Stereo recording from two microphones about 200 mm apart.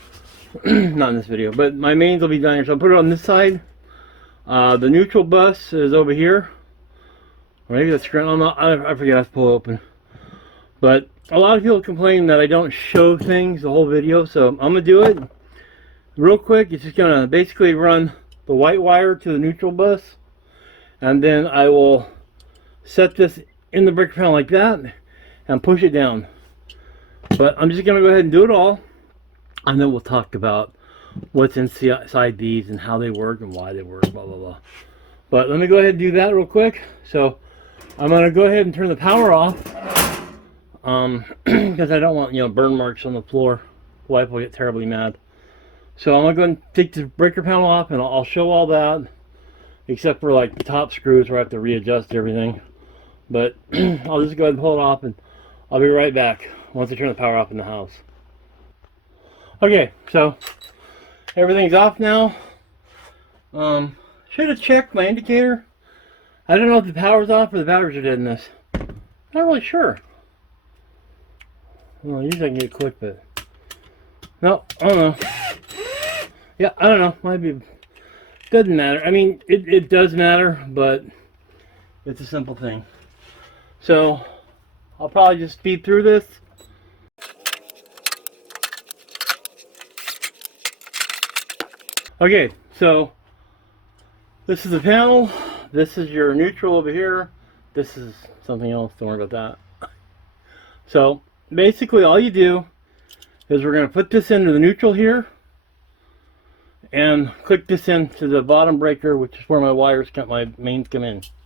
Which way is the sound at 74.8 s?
55° right (ahead or behind).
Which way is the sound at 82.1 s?
70° right (ahead or behind).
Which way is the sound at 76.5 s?
55° right (ahead or behind).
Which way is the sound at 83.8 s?
75° right (ahead or behind).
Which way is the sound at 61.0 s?
55° right (ahead or behind).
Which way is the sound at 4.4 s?
70° right (ahead or behind).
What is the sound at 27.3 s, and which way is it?
A man's voice, 60° right (ahead or behind).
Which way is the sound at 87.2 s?
5° right (ahead or behind).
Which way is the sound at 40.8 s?
60° right (ahead or behind).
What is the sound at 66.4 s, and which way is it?
A man's voice, 50° right (ahead or behind).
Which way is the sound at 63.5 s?
70° right (ahead or behind).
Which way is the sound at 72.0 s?
45° right (ahead or behind).